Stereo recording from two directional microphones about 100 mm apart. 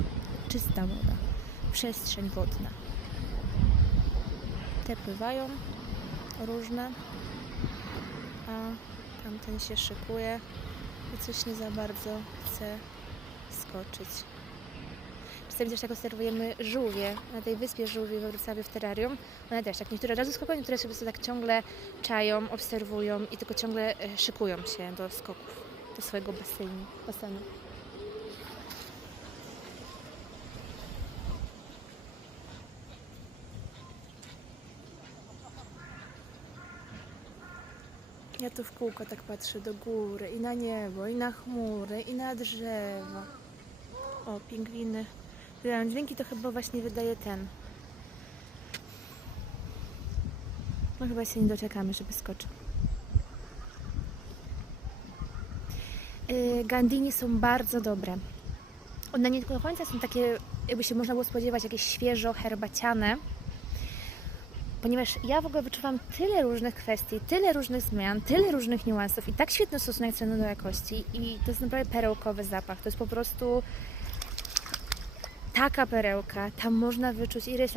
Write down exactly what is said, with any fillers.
Czysta woda, przestrzeń wodna. Te pływają różne, a tamten się szykuje i coś nie za bardzo chce skoczyć. Czasami też tak obserwujemy żółwie na tej wyspie żółwi we Wrocławiu w terrarium. One też tak niektóre razu skakują, niektóre się po prostu tak ciągle czają, obserwują i tylko ciągle szykują się do skoków, do swojego basenu. basenu. Ja tu w kółko tak patrzę do góry i na niebo, i na chmury, i na drzewa. O, pingwiny. Dźwięki to chyba właśnie wydaje ten. No chyba się nie doczekamy, żeby skoczył. Yy, Gandini są bardzo dobre. One nie do końca są takie, jakby się można było spodziewać, jakieś świeżo herbaciane. Ponieważ ja w ogóle wyczuwam tyle różnych kwestii, tyle różnych zmian, tyle różnych niuansów i tak świetny stosunek ceny do jakości i to jest naprawdę perełkowy zapach. To jest po prostu taka perełka, tam można wyczuć irysa.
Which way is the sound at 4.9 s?
25° left (ahead or behind).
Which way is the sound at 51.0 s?
25° left (ahead or behind).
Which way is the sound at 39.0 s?
30° left (ahead or behind).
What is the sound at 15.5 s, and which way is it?
Speech, 30° left (ahead or behind).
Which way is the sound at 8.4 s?
20° left (ahead or behind).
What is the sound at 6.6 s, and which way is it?
Speech, 35° left (ahead or behind).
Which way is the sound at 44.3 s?
10° left (ahead or behind).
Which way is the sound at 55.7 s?
25° left (ahead or behind).